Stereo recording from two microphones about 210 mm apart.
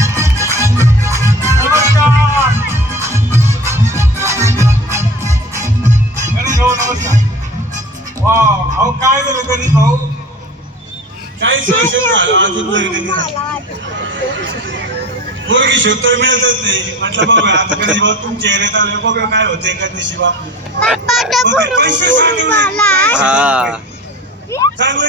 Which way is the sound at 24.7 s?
60° right (ahead or behind).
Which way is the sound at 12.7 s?
65° right (ahead or behind).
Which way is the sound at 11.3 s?
65° right (ahead or behind).